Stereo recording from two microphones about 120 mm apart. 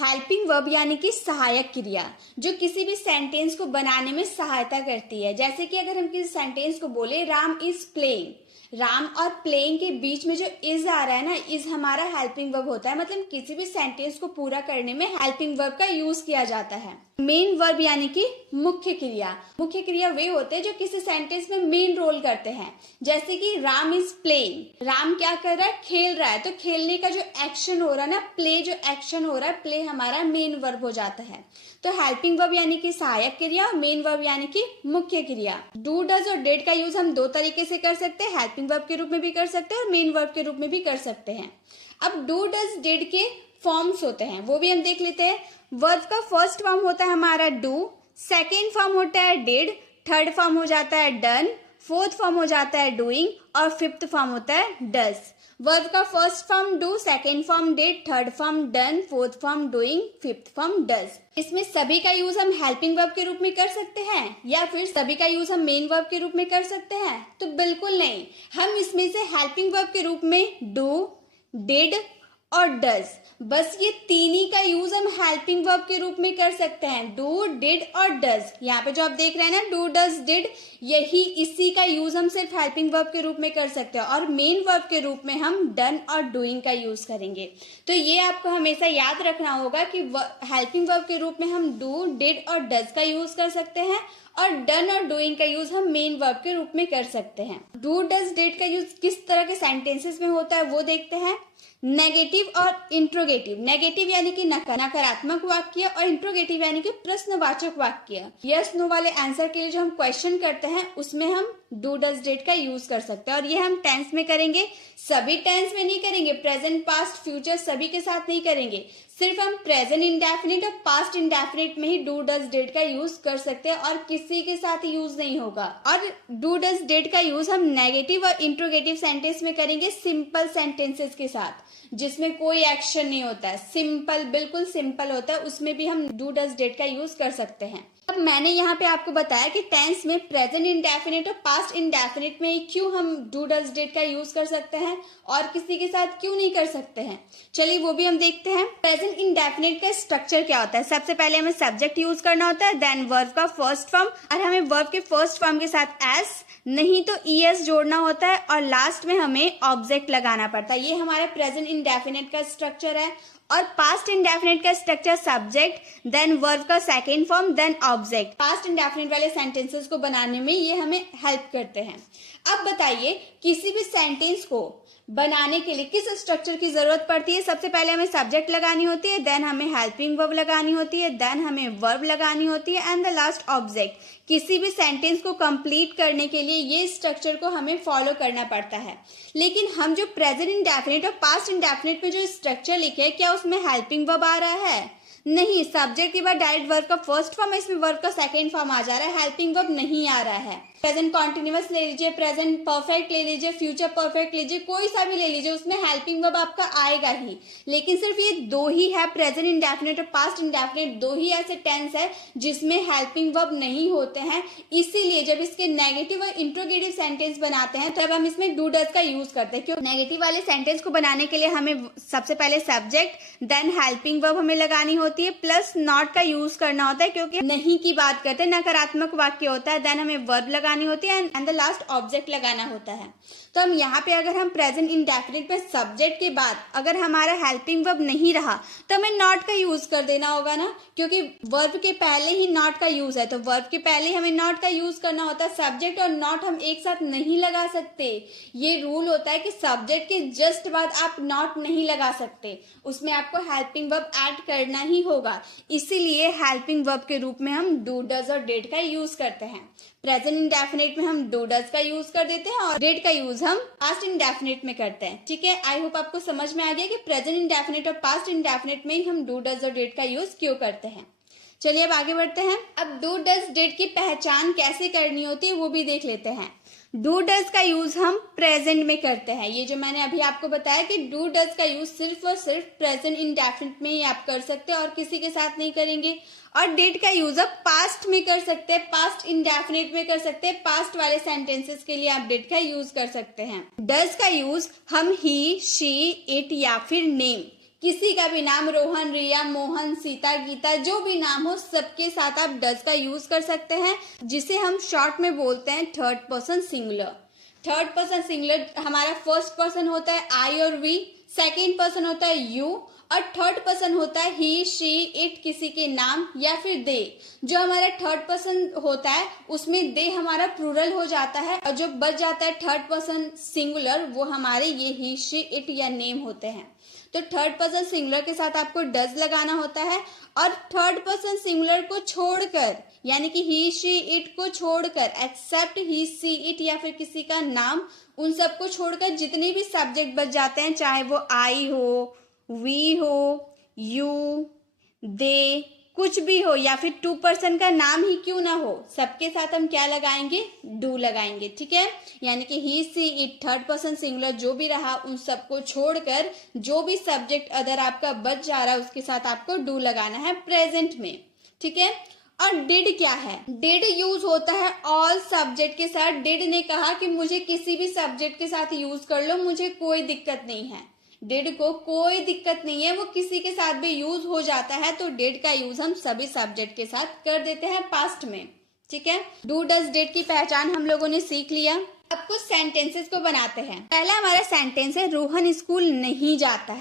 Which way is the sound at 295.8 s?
25° left (ahead or behind).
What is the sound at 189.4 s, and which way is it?
A woman's voice, 40° left (ahead or behind).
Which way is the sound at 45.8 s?
25° left (ahead or behind).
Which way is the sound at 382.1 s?
60° left (ahead or behind).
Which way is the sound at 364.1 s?
35° left (ahead or behind).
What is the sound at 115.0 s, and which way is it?
A woman's voice, 45° left (ahead or behind).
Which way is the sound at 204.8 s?
40° left (ahead or behind).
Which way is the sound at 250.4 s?
40° left (ahead or behind).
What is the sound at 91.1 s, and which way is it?
A woman's voice, 40° left (ahead or behind).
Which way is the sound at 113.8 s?
25° left (ahead or behind).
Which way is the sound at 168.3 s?
45° left (ahead or behind).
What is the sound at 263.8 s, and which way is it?
A woman's voice, 45° left (ahead or behind).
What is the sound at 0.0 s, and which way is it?
A woman's voice, 30° left (ahead or behind).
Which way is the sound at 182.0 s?
20° left (ahead or behind).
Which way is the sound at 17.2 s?
25° left (ahead or behind).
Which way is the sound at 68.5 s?
40° left (ahead or behind).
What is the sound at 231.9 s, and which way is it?
A woman's voice, 50° left (ahead or behind).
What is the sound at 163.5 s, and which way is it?
A woman's voice, 25° left (ahead or behind).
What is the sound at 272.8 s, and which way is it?
A woman's voice, 50° left (ahead or behind).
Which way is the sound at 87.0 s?
55° left (ahead or behind).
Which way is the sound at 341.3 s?
20° left (ahead or behind).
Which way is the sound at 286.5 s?
25° left (ahead or behind).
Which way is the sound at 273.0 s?
40° left (ahead or behind).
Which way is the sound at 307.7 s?
55° left (ahead or behind).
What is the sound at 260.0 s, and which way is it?
A woman's voice, 35° left (ahead or behind).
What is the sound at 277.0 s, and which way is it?
A woman's voice, 20° left (ahead or behind).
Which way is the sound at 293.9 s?
25° left (ahead or behind).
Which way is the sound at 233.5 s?
35° left (ahead or behind).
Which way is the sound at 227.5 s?
35° left (ahead or behind).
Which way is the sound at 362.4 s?
35° left (ahead or behind).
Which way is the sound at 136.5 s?
45° left (ahead or behind).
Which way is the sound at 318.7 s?
40° left (ahead or behind).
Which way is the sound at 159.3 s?
15° left (ahead or behind).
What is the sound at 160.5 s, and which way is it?
A woman's voice, 35° left (ahead or behind).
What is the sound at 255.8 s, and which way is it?
A woman's voice, 25° left (ahead or behind).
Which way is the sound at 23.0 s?
40° left (ahead or behind).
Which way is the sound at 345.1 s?
20° left (ahead or behind).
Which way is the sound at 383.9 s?
30° left (ahead or behind).